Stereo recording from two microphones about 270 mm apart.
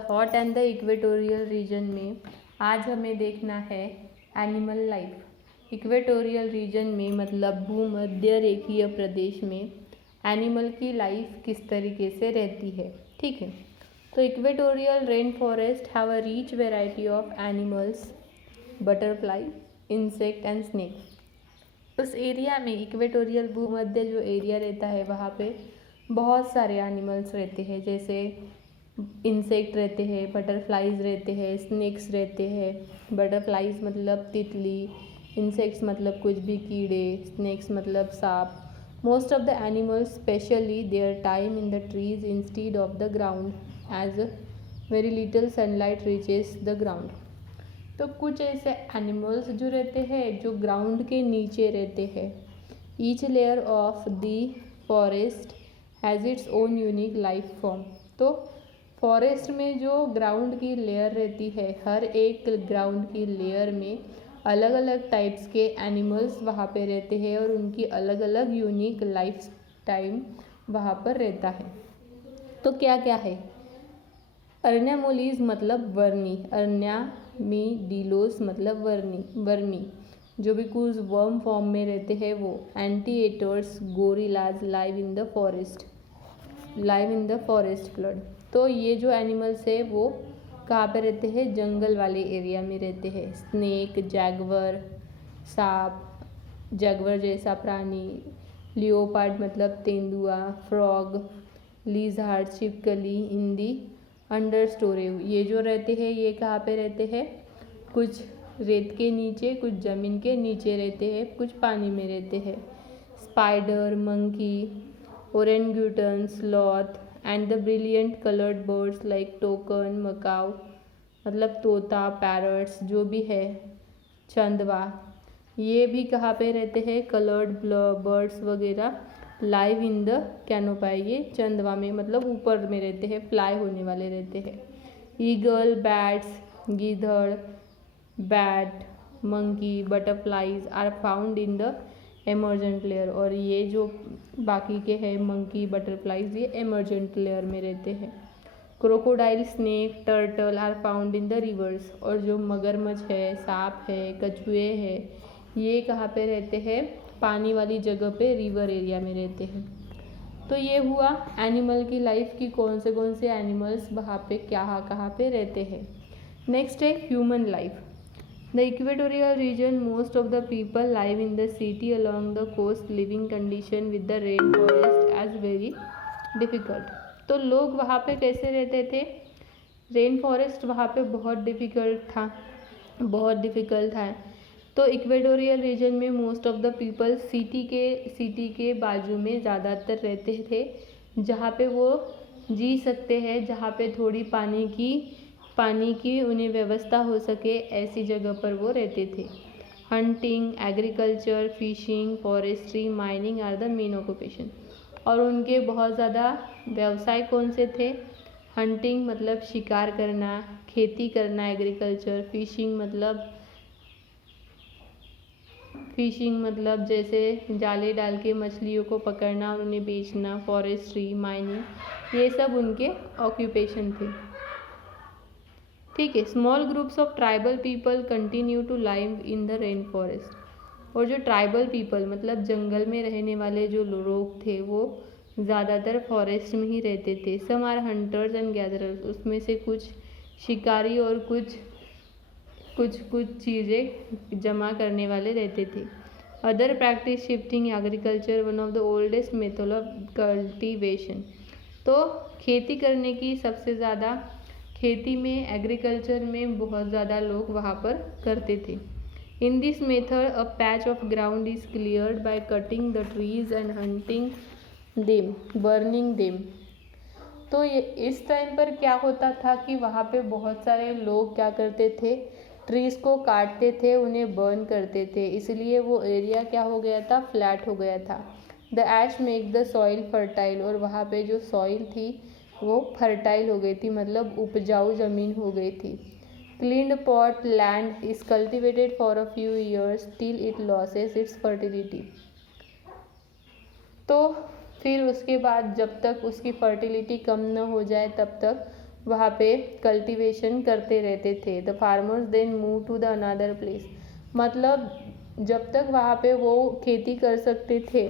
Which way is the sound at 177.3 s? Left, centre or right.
Centre.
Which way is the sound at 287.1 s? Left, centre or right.
Centre.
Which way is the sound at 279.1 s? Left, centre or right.
Centre.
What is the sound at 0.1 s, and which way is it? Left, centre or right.
A woman's voice, centre.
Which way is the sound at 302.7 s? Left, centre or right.
Left.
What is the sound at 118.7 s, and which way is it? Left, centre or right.
A woman's voice, centre.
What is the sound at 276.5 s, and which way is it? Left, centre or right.
A woman's voice, left.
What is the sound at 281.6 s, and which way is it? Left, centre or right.
A woman's voice, centre.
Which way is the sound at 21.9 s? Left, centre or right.
Centre.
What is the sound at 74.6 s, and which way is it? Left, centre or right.
A woman's voice, centre.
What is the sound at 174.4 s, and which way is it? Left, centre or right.
Speech, left.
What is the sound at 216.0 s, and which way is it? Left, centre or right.
A woman's voice, centre.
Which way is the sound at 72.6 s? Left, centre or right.
Centre.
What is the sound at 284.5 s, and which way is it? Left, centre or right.
A woman's voice, centre.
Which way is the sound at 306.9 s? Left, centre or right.
Centre.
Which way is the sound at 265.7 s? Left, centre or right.
Centre.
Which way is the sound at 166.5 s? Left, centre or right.
Centre.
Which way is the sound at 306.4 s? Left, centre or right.
Left.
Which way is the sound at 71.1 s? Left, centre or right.
Centre.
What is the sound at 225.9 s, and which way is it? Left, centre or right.
A woman's voice, centre.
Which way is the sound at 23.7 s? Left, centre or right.
Centre.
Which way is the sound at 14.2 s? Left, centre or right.
Centre.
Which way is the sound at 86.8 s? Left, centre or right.
Centre.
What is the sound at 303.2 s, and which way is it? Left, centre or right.
A woman's voice, centre.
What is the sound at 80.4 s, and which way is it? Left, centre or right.
A woman's voice, centre.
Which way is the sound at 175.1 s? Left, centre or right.
Centre.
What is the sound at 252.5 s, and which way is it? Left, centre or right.
A woman's voice, centre.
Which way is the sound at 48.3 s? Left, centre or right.
Left.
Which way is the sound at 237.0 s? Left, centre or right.
Centre.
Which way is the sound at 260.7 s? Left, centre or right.
Centre.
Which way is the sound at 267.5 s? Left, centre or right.
Centre.